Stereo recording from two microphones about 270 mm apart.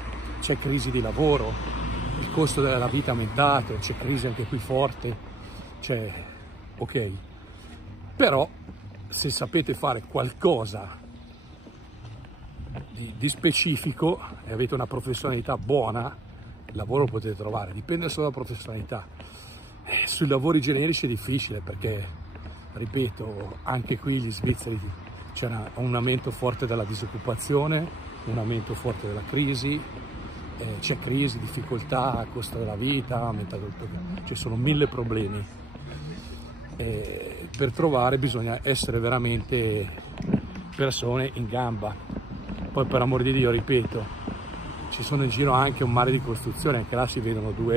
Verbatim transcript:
c'è crisi di lavoro, il costo della vita è aumentato, c'è crisi anche qui forte, cioè, ok, però se sapete fare qualcosa di, di specifico e avete una professionalità buona, il lavoro lo potete trovare, dipende solo dalla professionalità. Eh, sui lavori generici è difficile perché, ripeto, anche qui gli svizzeri c'è un aumento forte della disoccupazione, un aumento forte della crisi, eh, c'è crisi, difficoltà, costo della vita, aumentato il problema, ci sono mille problemi. Eh, per trovare bisogna essere veramente persone in gamba. Poi per amor di Dio, ripeto, ci sono in giro anche un mare di costruzione, anche là si vedono due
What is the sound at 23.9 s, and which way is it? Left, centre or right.
Speech, centre.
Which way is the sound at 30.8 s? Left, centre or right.
Centre.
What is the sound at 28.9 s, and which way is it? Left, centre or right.
Speech, centre.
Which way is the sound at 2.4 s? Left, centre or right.
Centre.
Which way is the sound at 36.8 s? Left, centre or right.
Centre.